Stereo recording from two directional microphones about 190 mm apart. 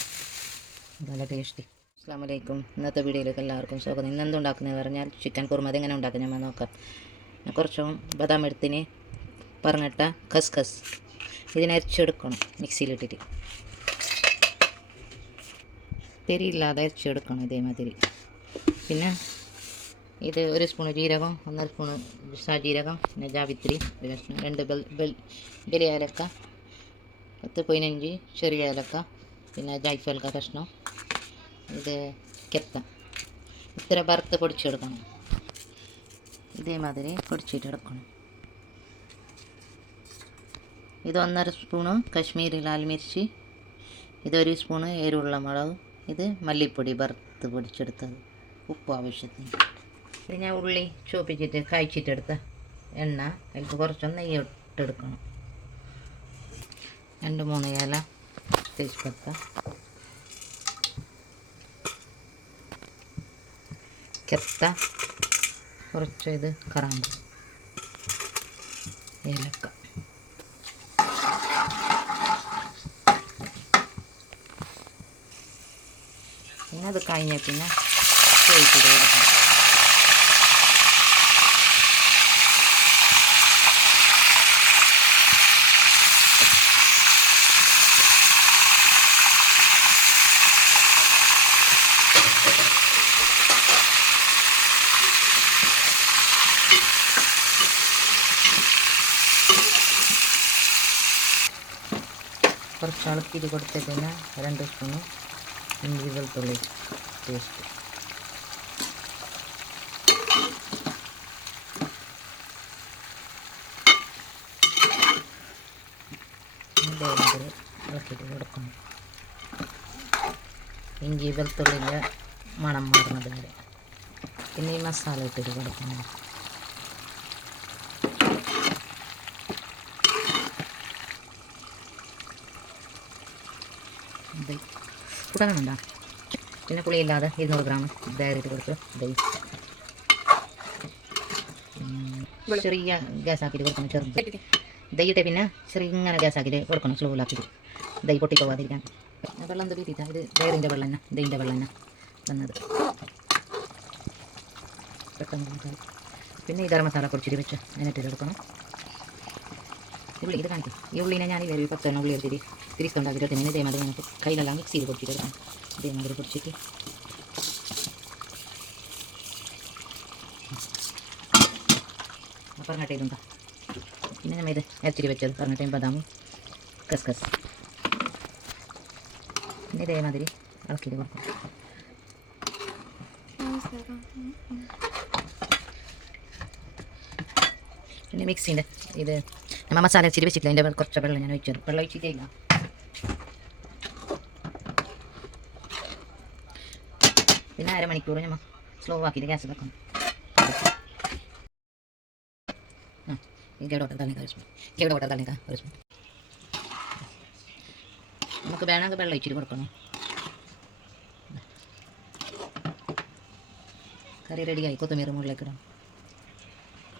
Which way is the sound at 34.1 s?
50° left (ahead or behind).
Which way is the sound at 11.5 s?
35° right (ahead or behind).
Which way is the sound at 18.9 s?
45° left (ahead or behind).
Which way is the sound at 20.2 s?
55° left (ahead or behind).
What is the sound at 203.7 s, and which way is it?
Speech, 50° right (ahead or behind).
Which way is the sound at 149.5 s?
35° right (ahead or behind).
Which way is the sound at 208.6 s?
50° right (ahead or behind).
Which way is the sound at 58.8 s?
15° right (ahead or behind).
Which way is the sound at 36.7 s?
20° right (ahead or behind).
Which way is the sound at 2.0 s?
45° right (ahead or behind).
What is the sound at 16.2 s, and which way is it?
Speech, 40° left (ahead or behind).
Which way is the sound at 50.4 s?
50° right (ahead or behind).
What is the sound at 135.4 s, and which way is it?
Speech, 50° right (ahead or behind).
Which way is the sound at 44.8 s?
25° right (ahead or behind).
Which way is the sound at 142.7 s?
40° right (ahead or behind).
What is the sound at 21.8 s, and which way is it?
Speech, 50° left (ahead or behind).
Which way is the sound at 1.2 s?
15° right (ahead or behind).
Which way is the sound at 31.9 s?
45° left (ahead or behind).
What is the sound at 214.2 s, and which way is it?
Speech, 50° right (ahead or behind).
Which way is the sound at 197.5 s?
45° right (ahead or behind).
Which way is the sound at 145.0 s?
45° right (ahead or behind).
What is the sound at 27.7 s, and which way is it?
Speech, 40° left (ahead or behind).